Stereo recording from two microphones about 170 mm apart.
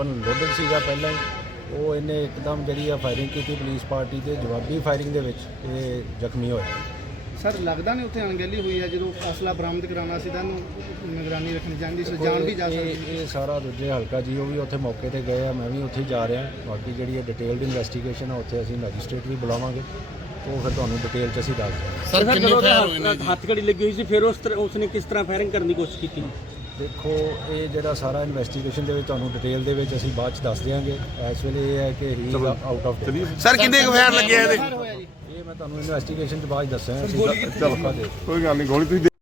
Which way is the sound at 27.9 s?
25° right (ahead or behind).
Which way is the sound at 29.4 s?
35° right (ahead or behind).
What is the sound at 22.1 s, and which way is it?
Speech, 40° right (ahead or behind).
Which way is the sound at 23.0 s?
35° left (ahead or behind).